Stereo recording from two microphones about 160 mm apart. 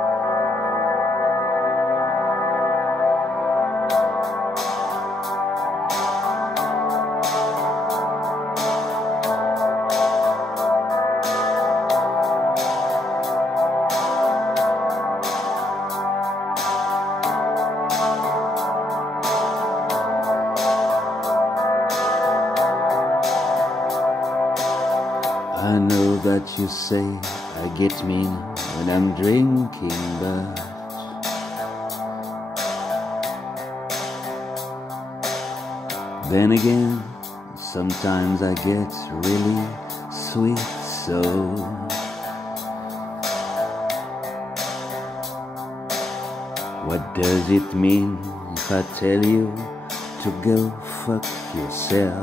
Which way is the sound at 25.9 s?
Centre (ahead or behind).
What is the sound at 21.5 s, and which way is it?
Music, 15° left (ahead or behind).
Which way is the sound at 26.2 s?
20° left (ahead or behind).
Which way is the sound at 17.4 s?
Centre (ahead or behind).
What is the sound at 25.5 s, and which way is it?
Music, 20° left (ahead or behind).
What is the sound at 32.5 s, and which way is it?
Music, centre (ahead or behind).